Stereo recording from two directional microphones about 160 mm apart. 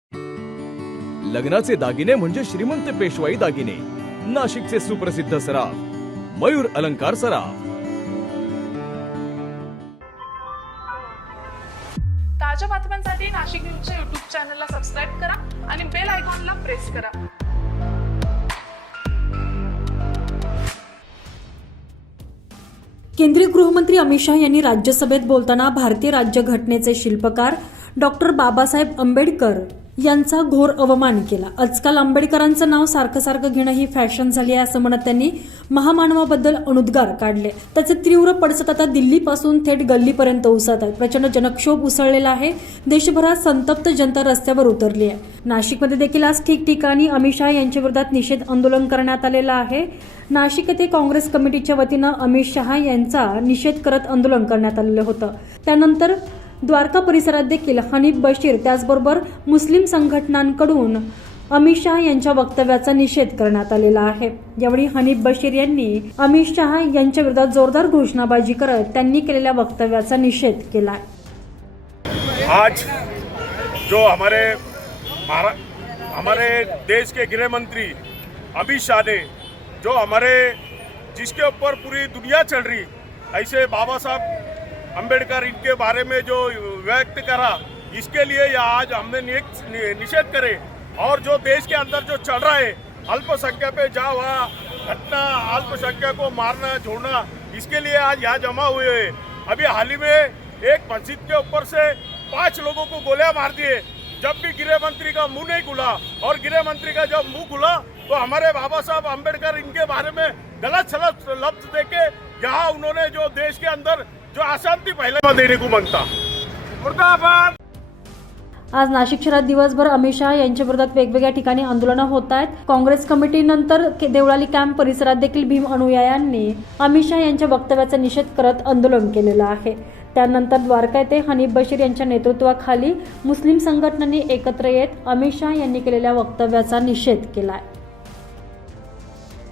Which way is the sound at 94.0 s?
5° right (ahead or behind).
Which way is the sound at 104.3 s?
15° right (ahead or behind).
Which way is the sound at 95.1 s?
25° right (ahead or behind).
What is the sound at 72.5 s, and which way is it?
Speech, centre (ahead or behind).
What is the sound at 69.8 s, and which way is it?
A woman's voice, 15° left (ahead or behind).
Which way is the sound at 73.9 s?
5° right (ahead or behind).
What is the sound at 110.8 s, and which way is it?
Speech, 5° right (ahead or behind).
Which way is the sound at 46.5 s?
15° left (ahead or behind).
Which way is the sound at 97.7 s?
Centre (ahead or behind).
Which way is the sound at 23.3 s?
25° left (ahead or behind).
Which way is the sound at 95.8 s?
5° right (ahead or behind).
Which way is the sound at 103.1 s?
Centre (ahead or behind).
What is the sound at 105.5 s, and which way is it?
A man's voice, centre (ahead or behind).